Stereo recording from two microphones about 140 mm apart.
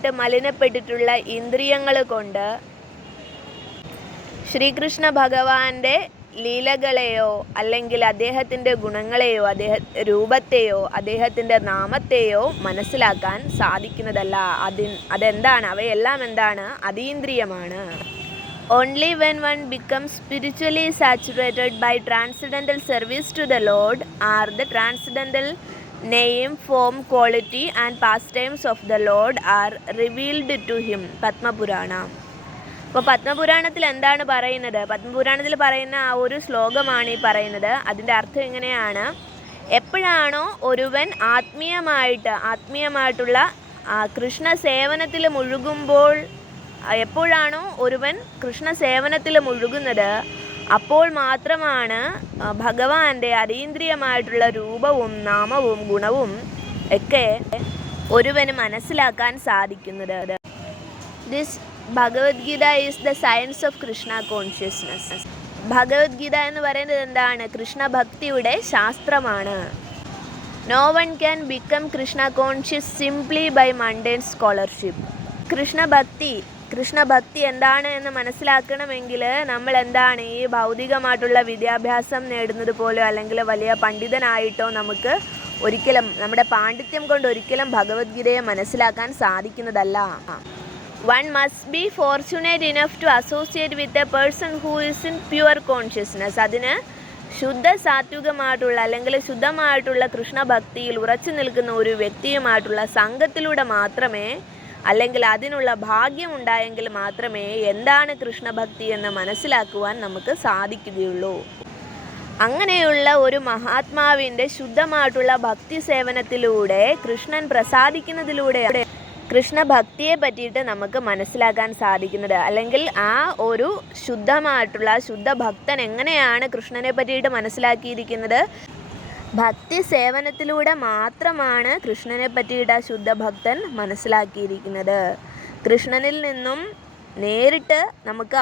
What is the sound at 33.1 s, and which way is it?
A woman's voice, 15° left (ahead or behind).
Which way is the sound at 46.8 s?
10° left (ahead or behind).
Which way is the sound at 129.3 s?
30° left (ahead or behind).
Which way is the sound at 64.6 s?
15° left (ahead or behind).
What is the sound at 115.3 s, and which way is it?
Speech, 5° left (ahead or behind).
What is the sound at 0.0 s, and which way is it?
Speech, 10° left (ahead or behind).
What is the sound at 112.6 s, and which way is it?
Speech, 5° left (ahead or behind).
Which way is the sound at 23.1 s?
10° left (ahead or behind).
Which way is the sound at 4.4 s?
10° left (ahead or behind).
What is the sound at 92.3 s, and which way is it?
Speech, 5° left (ahead or behind).